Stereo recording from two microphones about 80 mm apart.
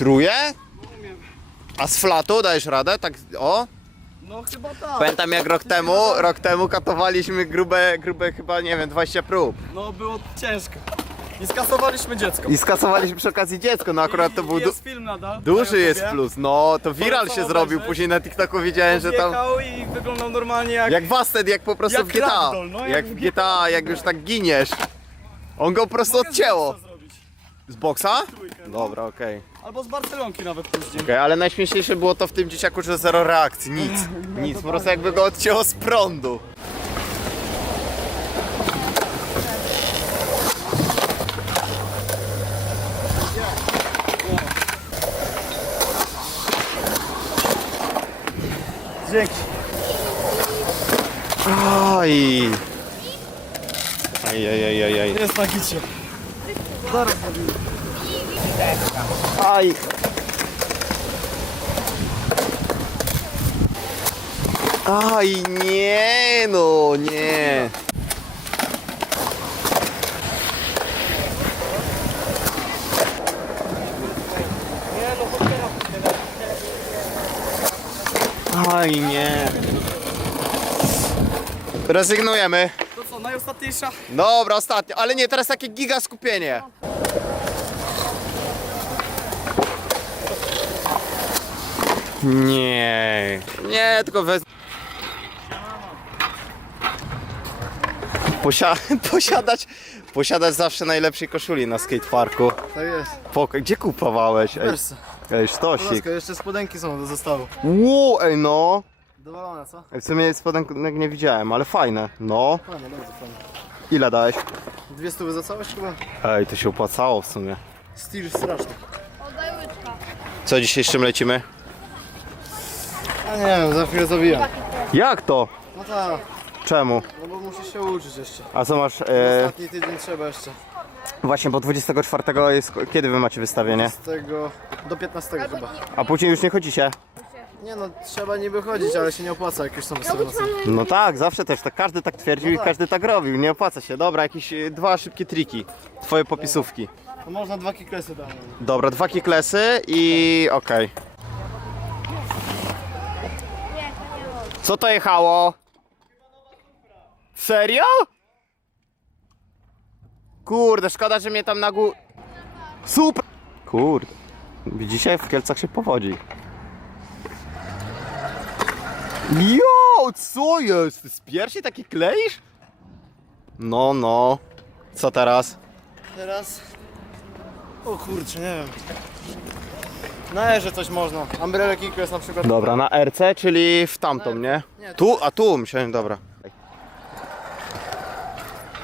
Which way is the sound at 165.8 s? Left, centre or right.
Right.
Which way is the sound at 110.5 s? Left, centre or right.
Right.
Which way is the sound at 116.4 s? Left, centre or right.
Right.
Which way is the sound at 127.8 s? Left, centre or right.
Centre.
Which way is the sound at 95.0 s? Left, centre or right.
Centre.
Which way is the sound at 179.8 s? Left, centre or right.
Centre.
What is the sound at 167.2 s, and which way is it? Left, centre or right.
Vehicle, centre.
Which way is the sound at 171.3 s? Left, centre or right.
Centre.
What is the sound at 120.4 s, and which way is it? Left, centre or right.
Speech, centre.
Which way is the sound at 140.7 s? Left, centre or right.
Right.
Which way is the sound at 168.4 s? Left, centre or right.
Centre.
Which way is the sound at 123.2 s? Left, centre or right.
Centre.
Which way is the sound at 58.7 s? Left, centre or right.
Centre.